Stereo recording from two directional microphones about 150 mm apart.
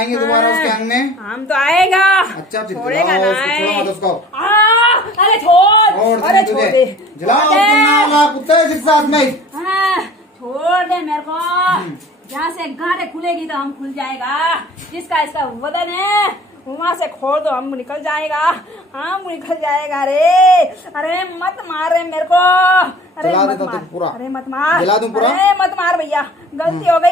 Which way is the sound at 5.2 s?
50° left (ahead or behind).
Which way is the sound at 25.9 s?
Centre (ahead or behind).